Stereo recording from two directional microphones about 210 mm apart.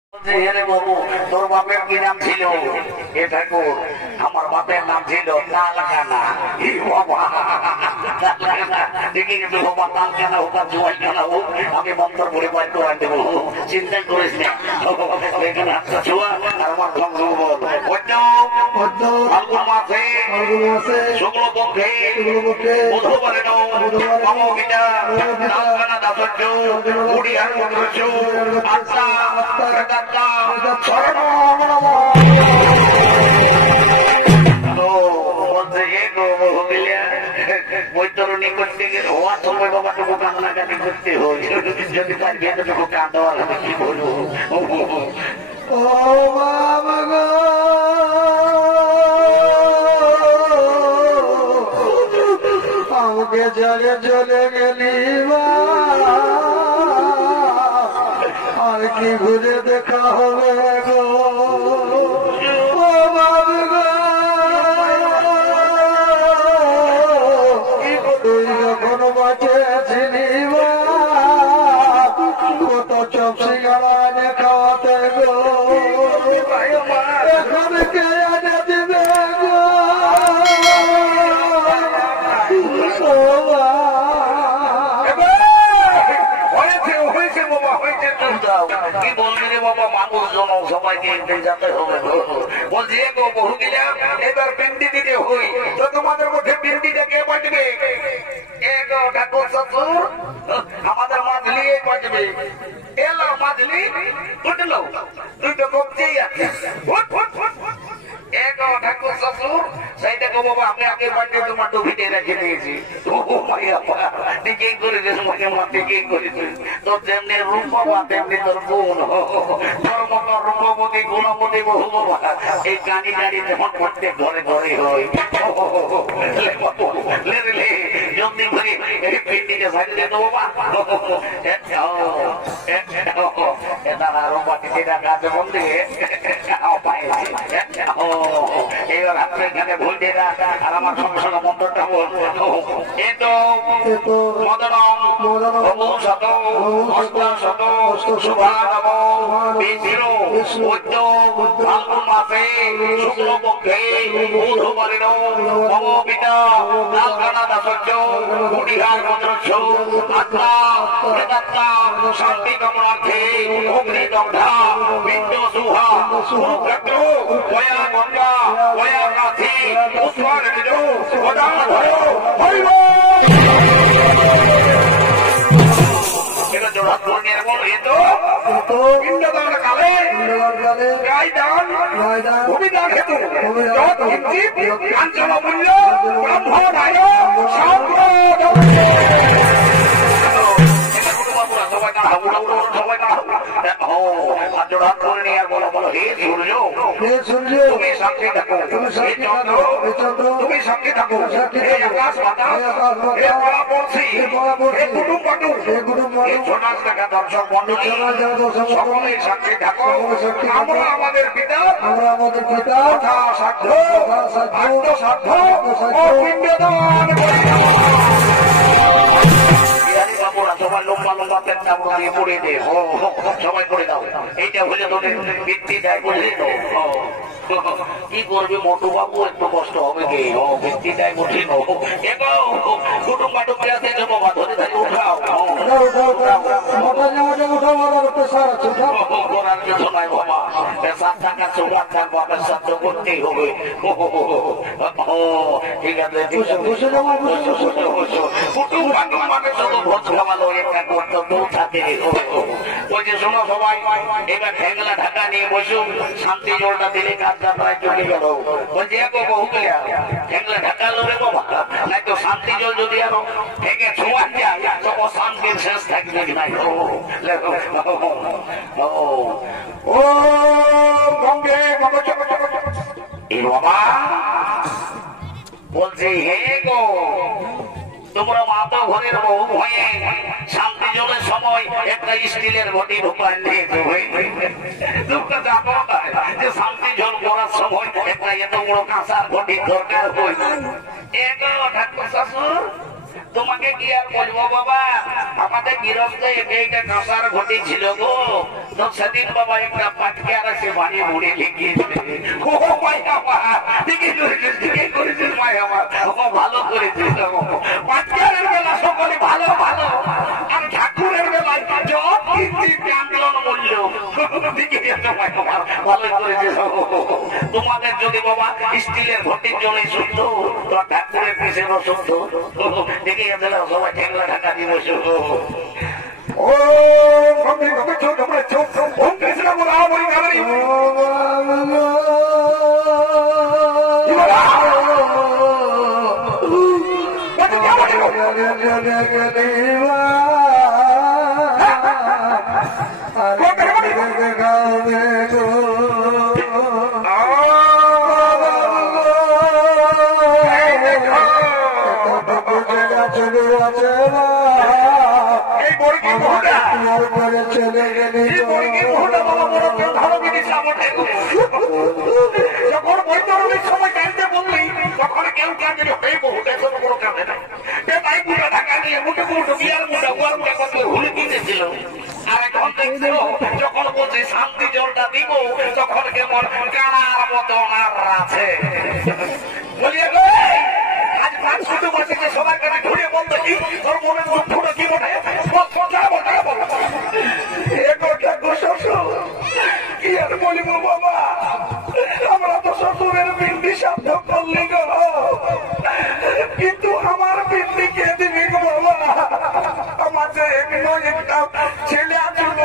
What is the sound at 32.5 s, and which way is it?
Music, 35° right (ahead or behind).